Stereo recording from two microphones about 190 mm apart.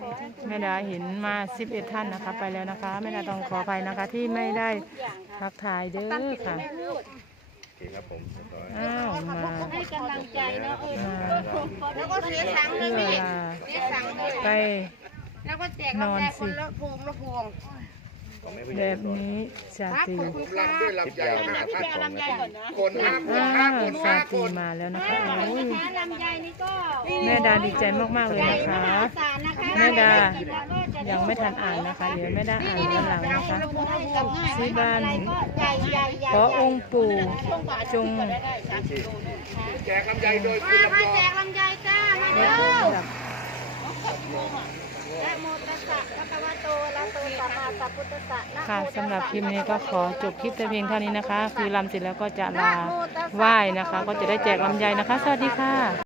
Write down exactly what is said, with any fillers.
แม่ดาเห็นมาสิบเอ็ดท่านนะคะไปแล้วนะคะแม่ดาต้องขออภัยนะคะที่ไม่ได้ทักทายเด้อค่ะครับผมอ้าวมาให้กำลังใจเนาะแล้วก็เสียสังเลยพี่เสียสังเลยไปแล้วก็แจกนอนสิละพวงละพวงแบบนี้ชาติพี่แจกลำไยก่อนนะคนห้าคนห้าคนชาติมาแล้วนะคะโอ้ยแม่ดาดีใจมากๆเลยนะคะแม่ดายังไม่ทันอ่านนะคะเดี๋ยวแม่ดาอ่านย้อนหลังนะคะที่บ้านขอองค์ปู่จงแจกลำไยโดยคุณมาแจกลำไยจ้ามาเร็วค่ะสำหรับคลิปนี้ก็ขอจบคลิปแต่เพียงเท่านี้นะคะคือรำเสร็จแล้วก็จะลาไหว้นะคะก็จะได้แจกลำไยนะคะสวัสดีค่ะ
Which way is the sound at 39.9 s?
55° right (ahead or behind).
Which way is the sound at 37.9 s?
40° left (ahead or behind).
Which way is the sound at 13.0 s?
40° left (ahead or behind).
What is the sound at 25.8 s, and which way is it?
Speech, 40° right (ahead or behind).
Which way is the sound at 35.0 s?
40° right (ahead or behind).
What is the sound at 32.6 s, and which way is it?
Speech, 55° left (ahead or behind).